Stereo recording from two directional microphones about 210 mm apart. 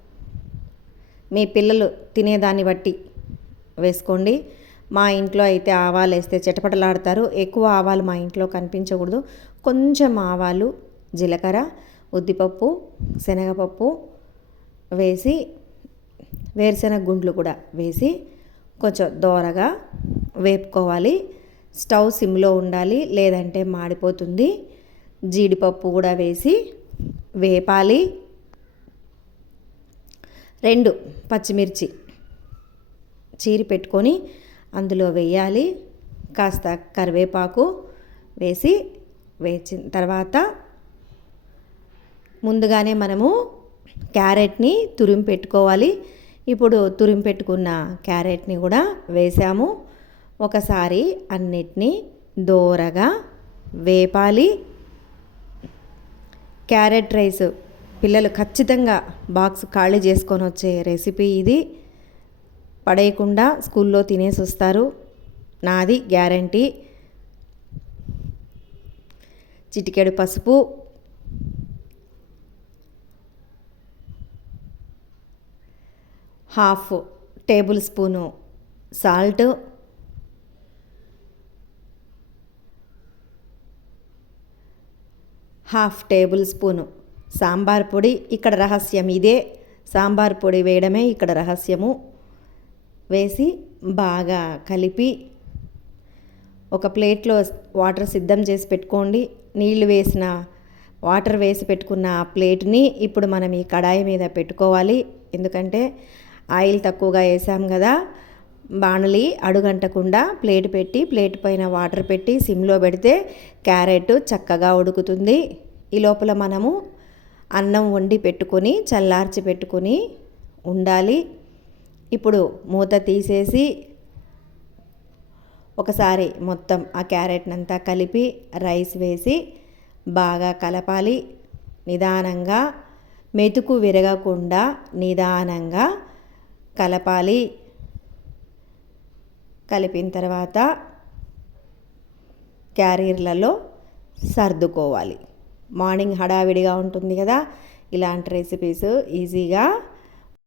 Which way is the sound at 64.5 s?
40° left (ahead or behind).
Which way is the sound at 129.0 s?
35° left (ahead or behind).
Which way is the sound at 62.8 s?
40° left (ahead or behind).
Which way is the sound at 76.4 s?
35° left (ahead or behind).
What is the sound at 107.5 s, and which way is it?
A woman's voice, 40° left (ahead or behind).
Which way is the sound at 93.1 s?
35° left (ahead or behind).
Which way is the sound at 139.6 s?
35° left (ahead or behind).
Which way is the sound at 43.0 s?
35° left (ahead or behind).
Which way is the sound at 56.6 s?
40° left (ahead or behind).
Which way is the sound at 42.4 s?
35° left (ahead or behind).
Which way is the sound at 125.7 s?
35° left (ahead or behind).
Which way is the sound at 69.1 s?
40° left (ahead or behind).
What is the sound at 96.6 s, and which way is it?
A woman's voice, 35° left (ahead or behind).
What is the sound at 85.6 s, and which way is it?
A woman's voice, 35° left (ahead or behind).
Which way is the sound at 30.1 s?
35° left (ahead or behind).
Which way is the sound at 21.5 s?
35° left (ahead or behind).